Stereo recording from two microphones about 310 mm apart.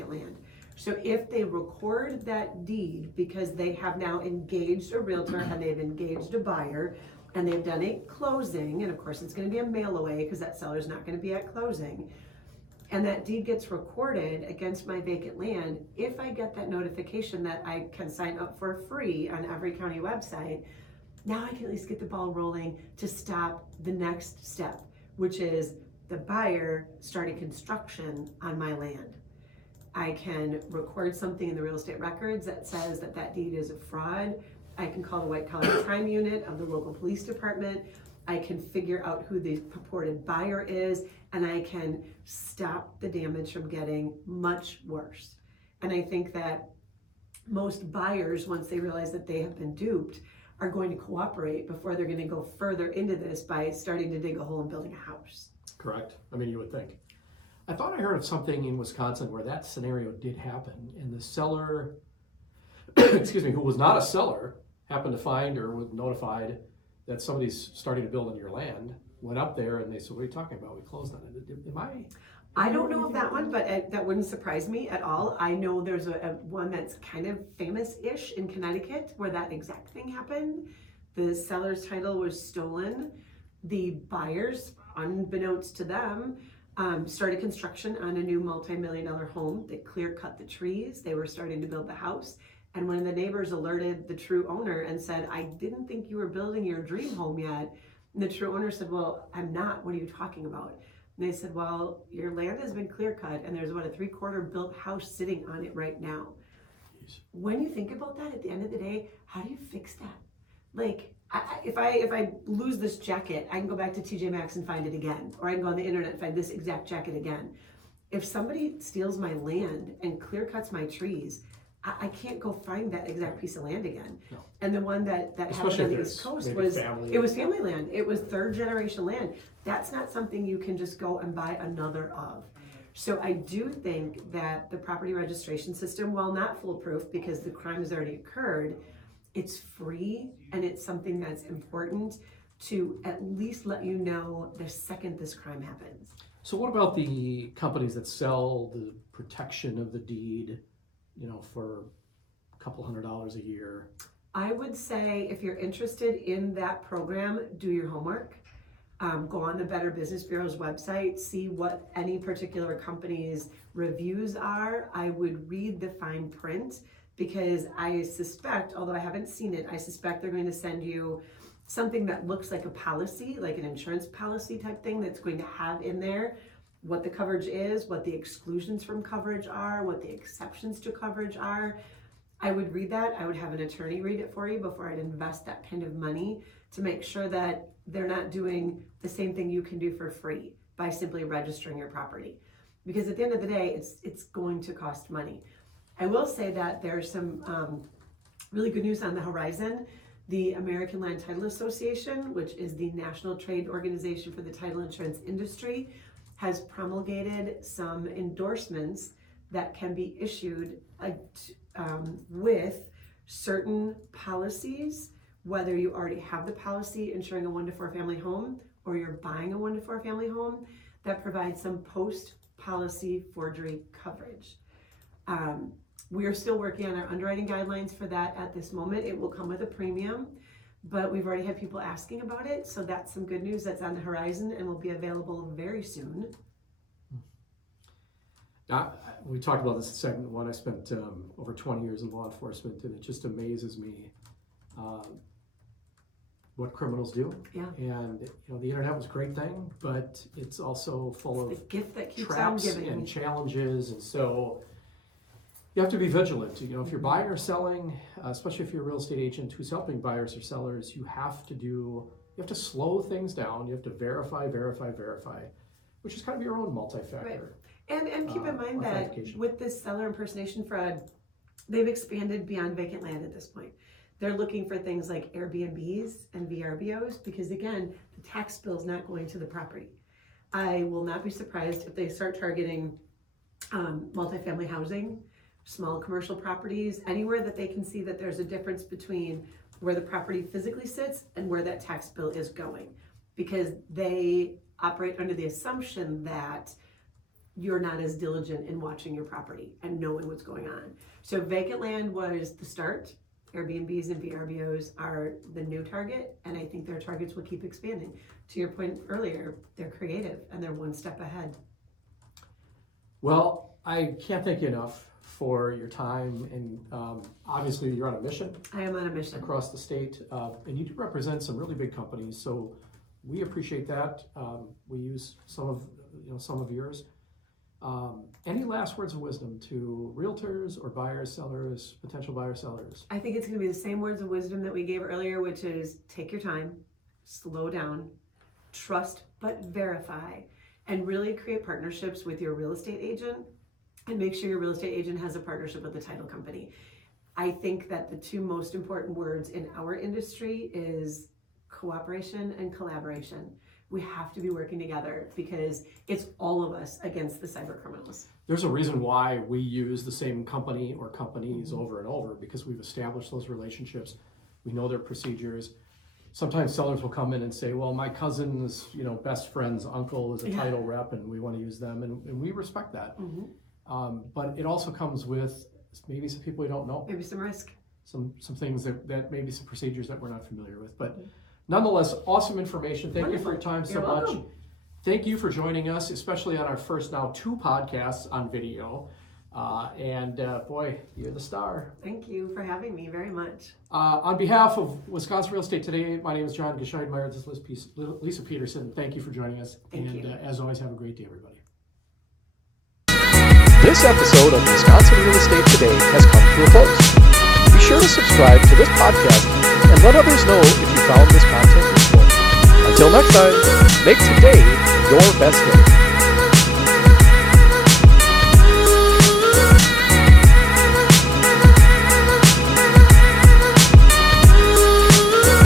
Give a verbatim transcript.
land. So if they record that deed because they have now engaged a realtor and they've engaged a buyer and they've done a closing, and of course it's going to be a mail away because that seller's not going to be at closing, and that deed gets recorded against my vacant land, if I get that notification that I can sign up for free on every county website, now I can at least get the ball rolling to stop the next step, which is the buyer starting construction on my land. I can record something in the real estate records that says that that deed is a fraud. I can call the white collar crime unit of the local police department. I can figure out who the purported buyer is, and I can stop the damage from getting much worse. And I think that most buyers, once they realize that they have been duped, are going to cooperate before they're going to go further into this by starting to dig a hole and building a house. Correct. I mean, you would think. I thought I heard of something in Wisconsin where that scenario did happen, and the seller, excuse me, who was not a seller, happened to find or was notified that somebody's starting to build on your land, went up there and they said, what are you talking about? We closed on it. Am I? I don't know of that one, but it, that wouldn't surprise me at all. I know there's a, a one that's kind of famous-ish in Connecticut where that exact thing happened. The seller's title was stolen. The buyers, unbeknownst to them, um, started construction on a new multi-million dollar home. They clear-cut the trees. They were starting to build the house. And when the neighbors alerted the true owner and said, I didn't think you were building your dream home yet, and the true owner said, well, I'm not. What are you talking about? And they said, well, your land has been clear-cut and there's about a three-quarter built house sitting on it right now. When you think about that, at the end of the day, how do you fix that? Like, I, if I if I lose this jacket, I can go back to T J Maxx and find it again, or I can go on the internet and find this exact jacket again. If somebody steals my land and clear-cuts my trees, I, I can't go find that exact piece of land again. No. And the one that, that happened on the East Coast was, family. it was family land. It was third generation land. That's not something you can just go and buy another of. So I do think that the property registration system, while not foolproof because the crime has already occurred, it's free and it's something that's important to at least let you know the second this crime happens. So what about the companies that sell the protection of the deed, you know, for a couple hundred dollars a year? I would say if you're interested in that program, do your homework. Um, go on the Better Business Bureau's website, see what any particular company's reviews are. I would read the fine print because I suspect, although I haven't seen it, I suspect they're going to send you something that looks like a policy, like an insurance policy type thing that's going to have in there what the coverage is, what the exclusions from coverage are, what the exceptions to coverage are. I would read that. I would have an attorney read it for you before I'd invest that kind of money to make sure that they're not doing the same thing you can do for free by simply registering your property. Because at the end of the day, it's it's going to cost money. I will say that there's some um, really good news on the horizon. The American Land Title Association, which is the national trade organization for the title insurance industry, has promulgated some endorsements that can be issued uh, um, with certain policies, whether you already have the policy insuring a one to four family home or you're buying a one to four family home, that provides some post-policy forgery coverage. Um, we are still working on our underwriting guidelines for that at this moment. It will come with a premium. but we've already had people asking about it, so that's some good news that's on the horizon and will be available very soon. Now, we talked about this in segment one. I spent um, over twenty years in law enforcement, and it just amazes me uh, what criminals do. Yeah. And you know, the internet was a great thing, but it's also full it's of the gift that keeps traps on giving. And challenges, and so you have to be vigilant. You know, if you're buying or selling, uh, especially if you're a real estate agent who's helping buyers or sellers, you have to do, you have to slow things down. You have to verify, verify, verify, which is kind of your own multi-factor. Right. And and keep uh, in mind that with this seller impersonation fraud, they've expanded beyond vacant land at this point. They're looking for things like Airbnbs and V R B Os because, again, the tax bill is not going to the property. I will not be surprised if they start targeting um, multifamily housing, small commercial properties, anywhere that they can see that there's a difference between where the property physically sits and where that tax bill is going, because they operate under the assumption that you're not as diligent in watching your property and knowing what's going on. So vacant land was the start. Airbnbs and V R B Os are the new target, and I think their targets will keep expanding. To your point earlier, they're creative and they're one step ahead. Well, I can't thank you enough for your time, and um, obviously you're on a mission. I am on a mission. Across the state, uh, and you do represent some really big companies, so we appreciate that. Um, we use some of, you know, some of yours. Um, any last words of wisdom to realtors or buyers, sellers, potential buyer sellers? I think it's going to be the same words of wisdom that we gave earlier, which is take your time, slow down, trust but verify, and really create partnerships with your real estate agent, and make sure your real estate agent has a partnership with the title company. I think that the two most important words in our industry is cooperation and collaboration. We have to be working together because it's all of us against the cyber criminals. There's a reason why we use the same company or companies mm-hmm. over and over, because we've established those relationships. We know their procedures. Sometimes sellers will come in and say, well, my cousin's, you know, best friend's uncle is a yeah. title rep and we want to use them, and, and we respect that. Mm-hmm. Um, but it also comes with maybe some people we don't know. Maybe some risk. Some some things that, that maybe some procedures that we're not familiar with. But mm-hmm. nonetheless, awesome information. Thank Wonderful. you for your time so You're much. Welcome. Thank you for joining us, especially on our first now two podcasts on video. Uh, and uh, boy, you're the star. Thank you for having me very much. Uh, on behalf of Wisconsin Real Estate Today, my name is John Gescheidmeyer. This is Lisa Peterson. Thank you for joining us. Thank and you. Uh, as always, have a great day, everybody. This episode of Wisconsin Real Estate Today has come to a close. Be sure to subscribe to this podcast and let others know if you found this content useful. Until next time, make today your best day.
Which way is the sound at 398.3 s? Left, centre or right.
Centre.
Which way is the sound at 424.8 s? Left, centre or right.
Centre.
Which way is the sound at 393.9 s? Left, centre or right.
Centre.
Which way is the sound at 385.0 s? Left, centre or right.
Centre.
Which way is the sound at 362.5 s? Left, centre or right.
Centre.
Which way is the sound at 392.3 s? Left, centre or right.
Centre.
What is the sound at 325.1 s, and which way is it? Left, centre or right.
Speech, centre.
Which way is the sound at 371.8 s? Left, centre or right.
Centre.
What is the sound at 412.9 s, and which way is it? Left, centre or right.
Music, centre.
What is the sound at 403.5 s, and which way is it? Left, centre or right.
Music, centre.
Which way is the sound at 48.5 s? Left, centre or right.
Centre.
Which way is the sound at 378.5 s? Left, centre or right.
Centre.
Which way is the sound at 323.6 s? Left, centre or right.
Centre.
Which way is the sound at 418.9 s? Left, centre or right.
Centre.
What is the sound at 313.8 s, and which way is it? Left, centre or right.
Speech, centre.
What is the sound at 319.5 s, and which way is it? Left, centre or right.
Speech, centre.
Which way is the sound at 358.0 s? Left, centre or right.
Centre.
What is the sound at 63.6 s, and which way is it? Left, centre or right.
Speech, centre.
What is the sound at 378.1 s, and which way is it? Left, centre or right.
Speech, centre.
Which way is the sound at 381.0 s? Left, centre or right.
Centre.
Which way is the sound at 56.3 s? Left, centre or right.
Centre.